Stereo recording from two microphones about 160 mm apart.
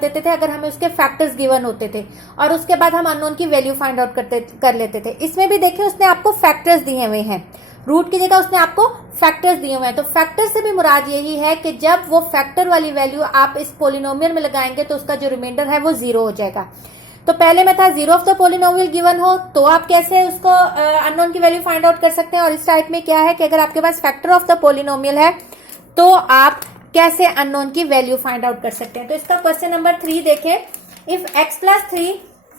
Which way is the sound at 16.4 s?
25° right (ahead or behind).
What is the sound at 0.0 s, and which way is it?
A woman's voice, 20° right (ahead or behind).